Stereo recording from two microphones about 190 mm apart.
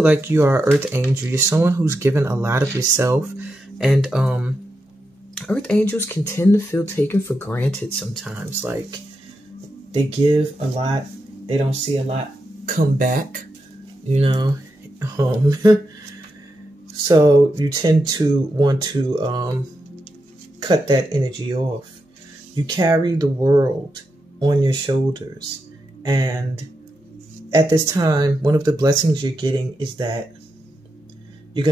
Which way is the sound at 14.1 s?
30° right (ahead or behind).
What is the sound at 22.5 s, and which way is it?
Speech, 20° right (ahead or behind).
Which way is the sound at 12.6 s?
45° right (ahead or behind).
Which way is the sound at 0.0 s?
10° right (ahead or behind).